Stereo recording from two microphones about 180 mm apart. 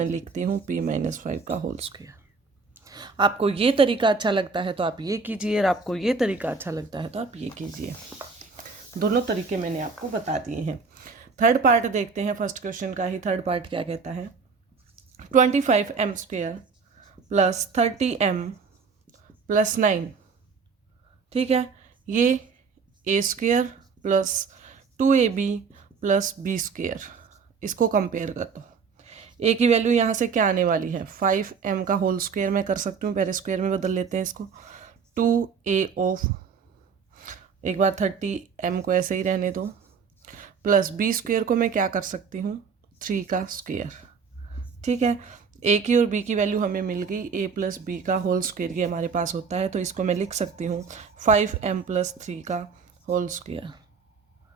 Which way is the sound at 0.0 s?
45° right (ahead or behind).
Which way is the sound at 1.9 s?
20° right (ahead or behind).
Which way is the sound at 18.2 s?
40° right (ahead or behind).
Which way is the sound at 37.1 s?
45° right (ahead or behind).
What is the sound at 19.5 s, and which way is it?
A woman's voice, 45° right (ahead or behind).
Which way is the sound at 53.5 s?
25° right (ahead or behind).